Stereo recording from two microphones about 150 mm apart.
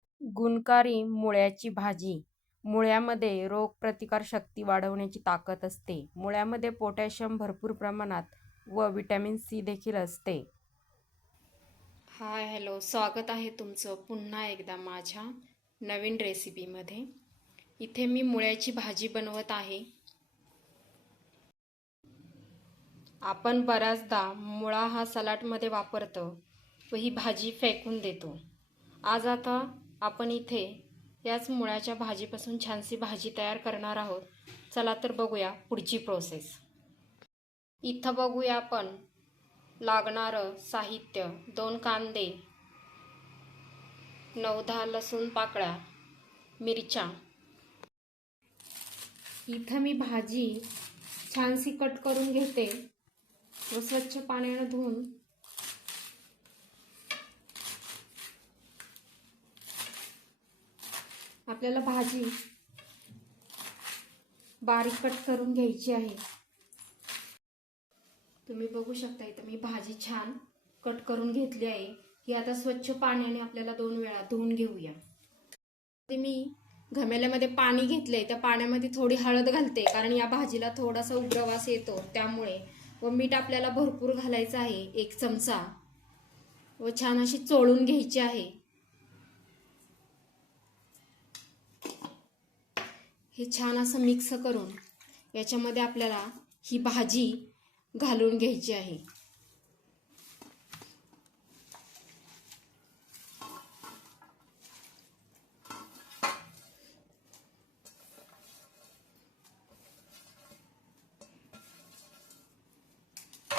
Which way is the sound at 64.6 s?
70° right (ahead or behind).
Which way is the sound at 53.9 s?
75° right (ahead or behind).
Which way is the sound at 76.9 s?
50° left (ahead or behind).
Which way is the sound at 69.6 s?
55° right (ahead or behind).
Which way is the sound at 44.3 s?
5° right (ahead or behind).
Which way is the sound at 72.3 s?
55° right (ahead or behind).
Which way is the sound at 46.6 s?
5° right (ahead or behind).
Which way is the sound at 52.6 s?
85° right.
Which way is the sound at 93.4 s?
50° left (ahead or behind).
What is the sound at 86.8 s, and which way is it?
A woman's voice, 50° left (ahead or behind).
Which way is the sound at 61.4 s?
70° right (ahead or behind).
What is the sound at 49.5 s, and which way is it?
Speech, 70° right (ahead or behind).